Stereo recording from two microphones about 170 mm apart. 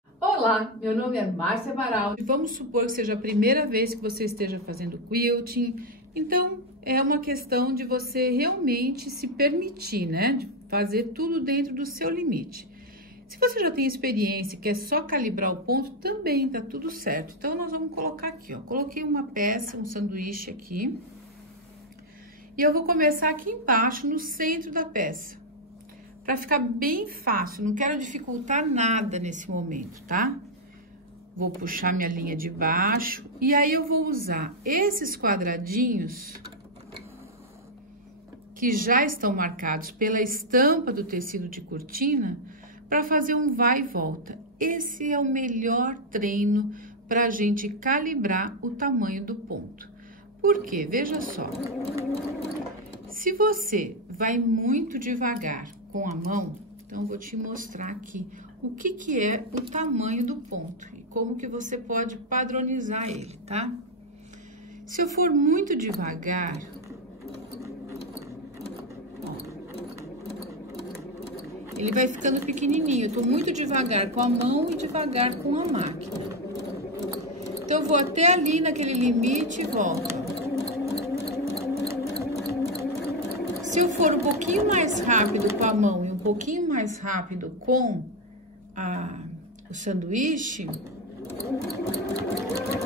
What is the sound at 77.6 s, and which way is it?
A woman's voice, 40° right (ahead or behind).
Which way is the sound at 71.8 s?
45° right (ahead or behind).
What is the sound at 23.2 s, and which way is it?
A woman's voice, 55° right (ahead or behind).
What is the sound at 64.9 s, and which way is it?
A woman's voice, 50° right (ahead or behind).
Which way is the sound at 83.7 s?
45° right (ahead or behind).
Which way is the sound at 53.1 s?
55° right (ahead or behind).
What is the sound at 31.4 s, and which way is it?
Speech, 55° right (ahead or behind).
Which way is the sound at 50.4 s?
55° right (ahead or behind).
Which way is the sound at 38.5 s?
55° right (ahead or behind).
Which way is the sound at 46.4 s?
55° right (ahead or behind).